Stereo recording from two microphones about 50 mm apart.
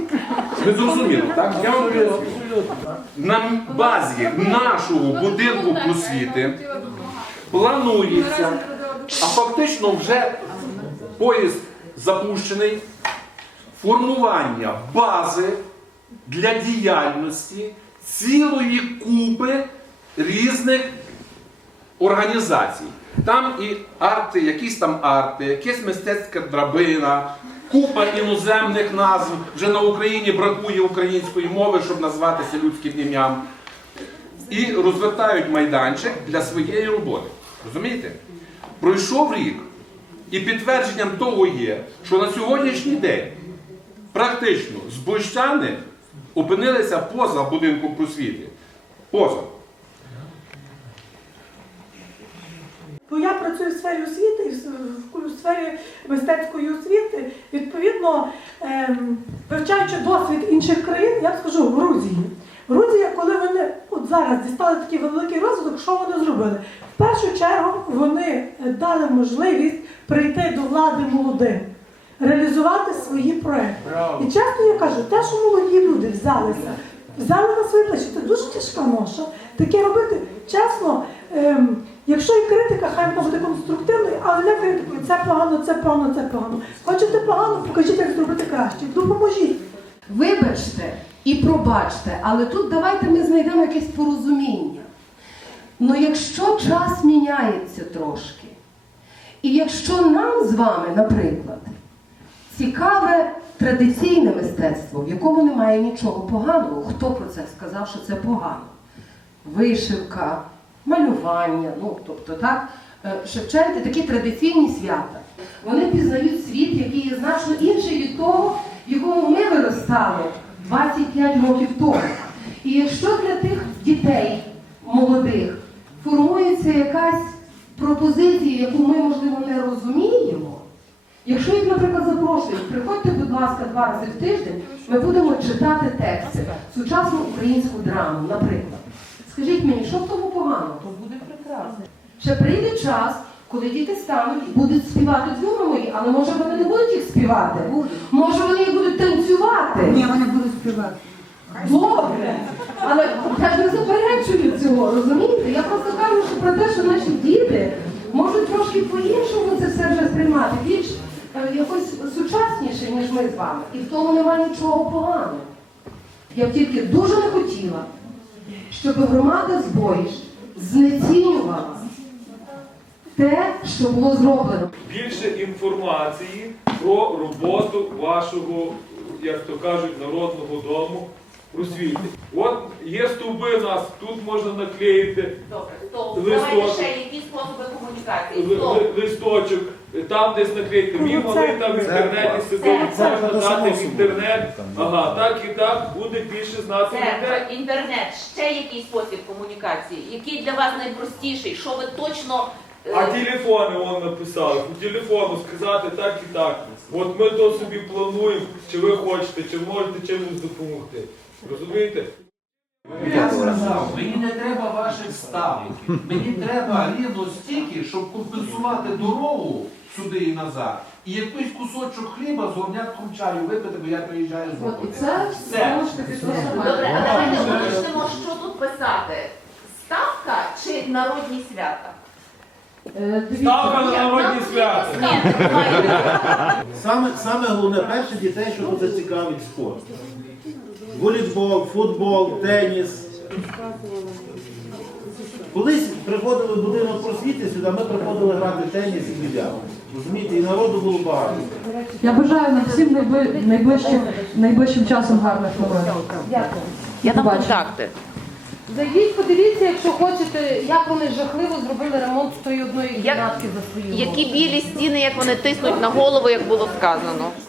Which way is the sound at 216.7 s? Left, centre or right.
Centre.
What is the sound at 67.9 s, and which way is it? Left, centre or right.
A woman's voice, centre.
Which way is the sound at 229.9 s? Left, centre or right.
Left.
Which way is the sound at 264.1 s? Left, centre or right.
Left.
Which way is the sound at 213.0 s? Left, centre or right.
Centre.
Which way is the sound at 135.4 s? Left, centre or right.
Right.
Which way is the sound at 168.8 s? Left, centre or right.
Centre.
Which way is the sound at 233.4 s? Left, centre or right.
Right.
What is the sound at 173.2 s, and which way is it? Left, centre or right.
Speech, right.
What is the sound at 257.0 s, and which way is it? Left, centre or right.
A woman's voice, left.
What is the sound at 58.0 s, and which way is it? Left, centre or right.
A woman's voice, centre.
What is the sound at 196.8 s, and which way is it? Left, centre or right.
A man's voice, centre.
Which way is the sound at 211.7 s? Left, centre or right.
Right.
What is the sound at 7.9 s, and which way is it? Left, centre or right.
Speech, right.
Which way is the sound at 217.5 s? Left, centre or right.
Left.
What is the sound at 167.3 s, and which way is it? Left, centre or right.
A woman's voice, centre.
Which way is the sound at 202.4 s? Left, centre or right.
Centre.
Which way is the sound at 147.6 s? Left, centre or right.
Centre.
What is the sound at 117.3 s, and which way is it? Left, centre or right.
Speech, right.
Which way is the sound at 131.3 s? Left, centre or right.
Right.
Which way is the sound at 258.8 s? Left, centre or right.
Left.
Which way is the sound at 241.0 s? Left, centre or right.
Left.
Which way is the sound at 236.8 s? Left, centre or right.
Left.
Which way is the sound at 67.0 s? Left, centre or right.
Right.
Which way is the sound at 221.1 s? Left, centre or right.
Centre.